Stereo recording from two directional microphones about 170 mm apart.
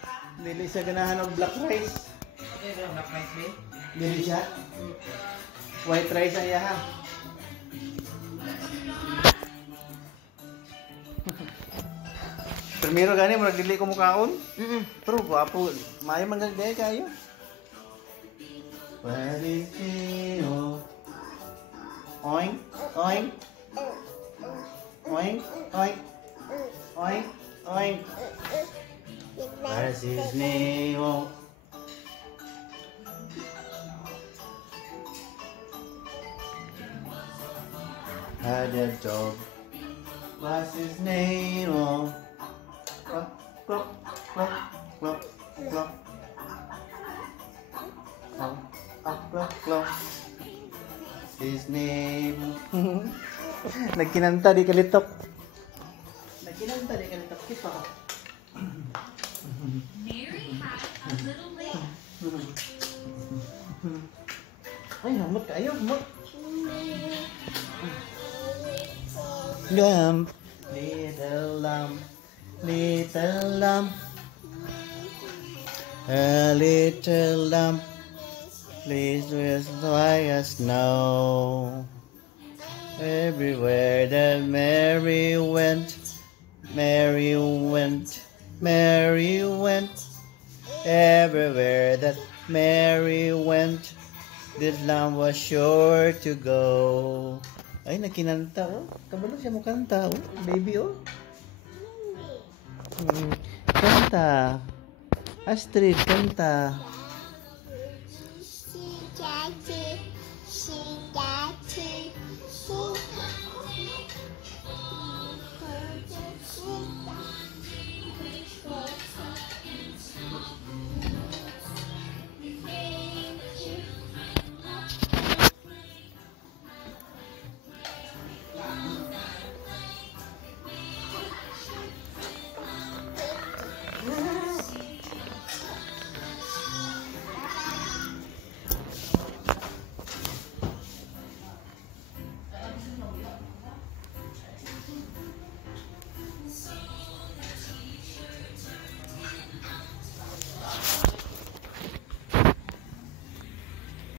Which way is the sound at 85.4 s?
30° left (ahead or behind).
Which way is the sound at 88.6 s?
25° left (ahead or behind).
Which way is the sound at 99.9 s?
20° left (ahead or behind).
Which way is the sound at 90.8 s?
30° left (ahead or behind).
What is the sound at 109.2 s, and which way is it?
Child singing, 10° left (ahead or behind).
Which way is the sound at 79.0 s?
40° left (ahead or behind).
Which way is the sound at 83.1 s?
35° left (ahead or behind).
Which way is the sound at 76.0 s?
10° left (ahead or behind).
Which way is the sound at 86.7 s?
30° left (ahead or behind).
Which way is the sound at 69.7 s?
25° left (ahead or behind).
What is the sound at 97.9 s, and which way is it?
Speech, 5° left (ahead or behind).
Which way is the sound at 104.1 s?
25° left (ahead or behind).